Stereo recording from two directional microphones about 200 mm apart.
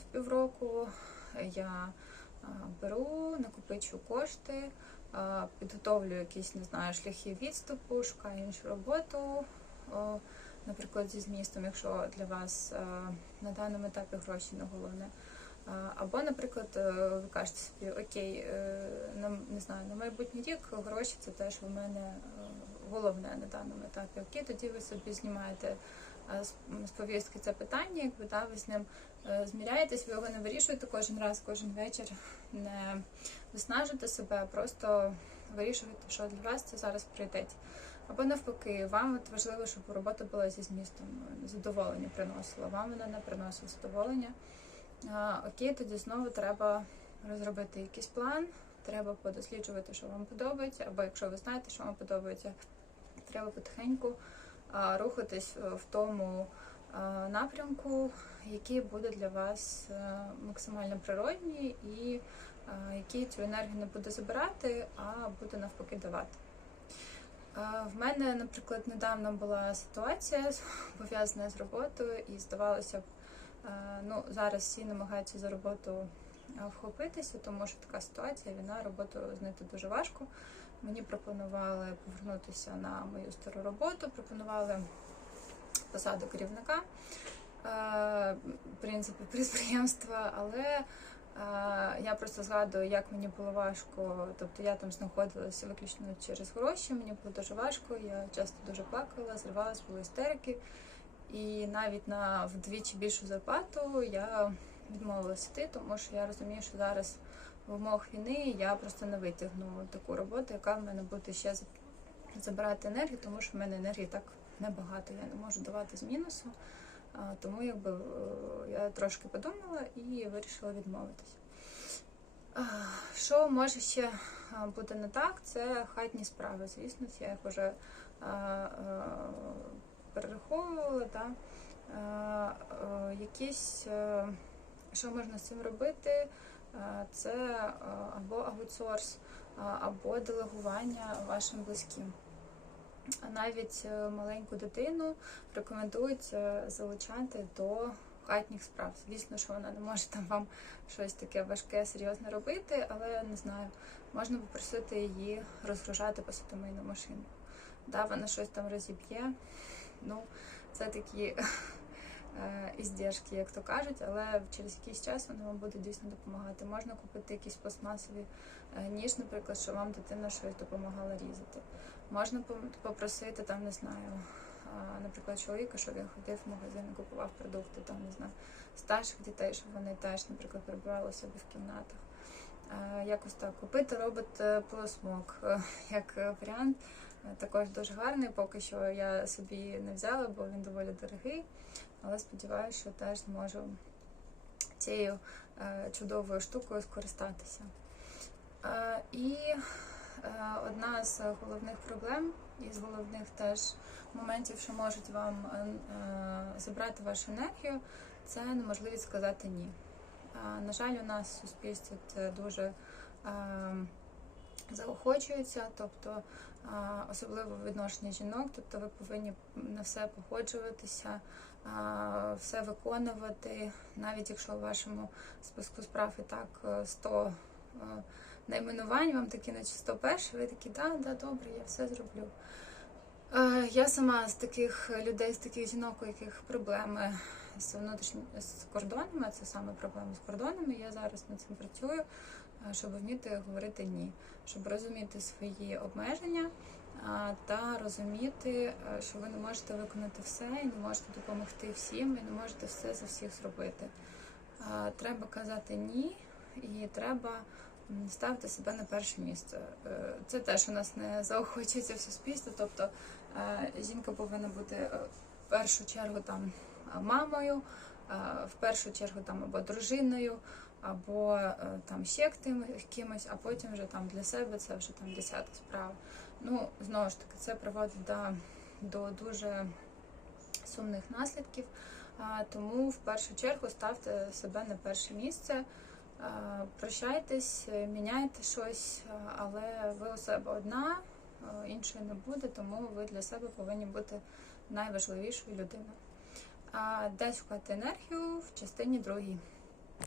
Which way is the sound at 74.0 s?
15° right (ahead or behind).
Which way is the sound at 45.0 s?
15° right (ahead or behind).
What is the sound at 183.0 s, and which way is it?
Speech, 15° right (ahead or behind).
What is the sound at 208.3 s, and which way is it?
Speech, 15° right (ahead or behind).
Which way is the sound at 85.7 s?
15° right (ahead or behind).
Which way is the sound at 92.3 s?
15° right (ahead or behind).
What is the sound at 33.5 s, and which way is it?
A woman's voice, 15° right (ahead or behind).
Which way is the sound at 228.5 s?
15° right (ahead or behind).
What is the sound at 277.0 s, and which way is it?
Speech, 15° right (ahead or behind).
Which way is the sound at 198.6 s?
15° right (ahead or behind).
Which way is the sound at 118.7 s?
15° right (ahead or behind).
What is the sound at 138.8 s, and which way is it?
Speech, 15° right (ahead or behind).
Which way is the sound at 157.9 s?
15° right (ahead or behind).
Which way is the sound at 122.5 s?
15° right (ahead or behind).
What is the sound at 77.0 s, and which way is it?
A woman's voice, 15° right (ahead or behind).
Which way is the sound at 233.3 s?
15° right (ahead or behind).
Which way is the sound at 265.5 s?
15° right (ahead or behind).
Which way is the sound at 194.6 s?
15° right (ahead or behind).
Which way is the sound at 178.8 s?
15° right (ahead or behind).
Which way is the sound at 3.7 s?
15° right (ahead or behind).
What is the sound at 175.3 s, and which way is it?
Speech, 15° right (ahead or behind).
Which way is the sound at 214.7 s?
15° right (ahead or behind).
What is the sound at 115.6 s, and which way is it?
Speech, 15° right (ahead or behind).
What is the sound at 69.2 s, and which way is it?
A woman's voice, 15° right (ahead or behind).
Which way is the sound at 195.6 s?
15° right (ahead or behind).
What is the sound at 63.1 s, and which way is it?
A woman's voice, 15° right (ahead or behind).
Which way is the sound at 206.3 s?
15° right (ahead or behind).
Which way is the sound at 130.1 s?
15° right (ahead or behind).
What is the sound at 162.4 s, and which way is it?
Speech, 15° right (ahead or behind).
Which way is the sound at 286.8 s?
15° right (ahead or behind).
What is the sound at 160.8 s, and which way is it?
Speech, 15° right (ahead or behind).